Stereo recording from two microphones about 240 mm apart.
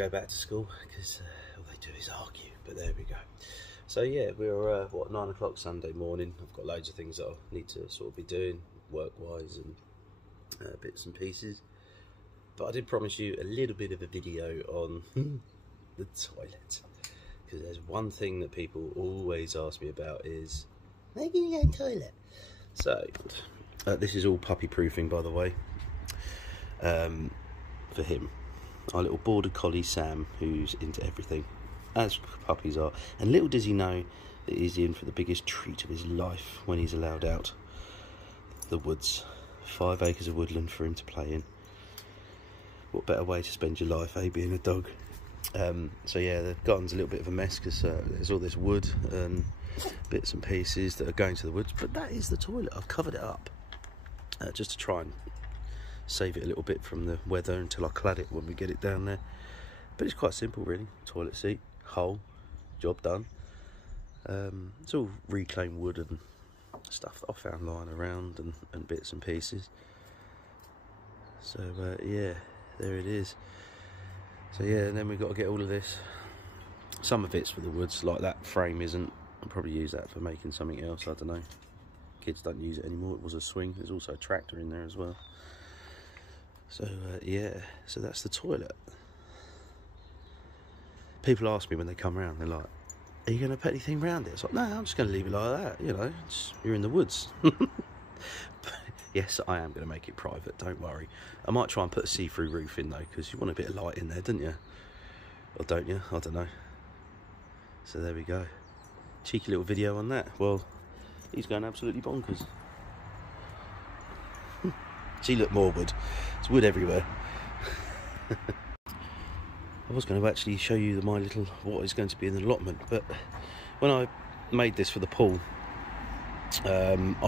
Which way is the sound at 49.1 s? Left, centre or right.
Centre.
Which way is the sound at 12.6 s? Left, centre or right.
Centre.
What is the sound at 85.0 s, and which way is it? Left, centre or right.
Speech, centre.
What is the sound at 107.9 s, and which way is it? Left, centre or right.
Speech, centre.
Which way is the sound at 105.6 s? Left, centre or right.
Centre.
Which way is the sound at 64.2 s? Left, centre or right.
Centre.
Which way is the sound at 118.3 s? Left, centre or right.
Centre.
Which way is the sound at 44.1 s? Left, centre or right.
Centre.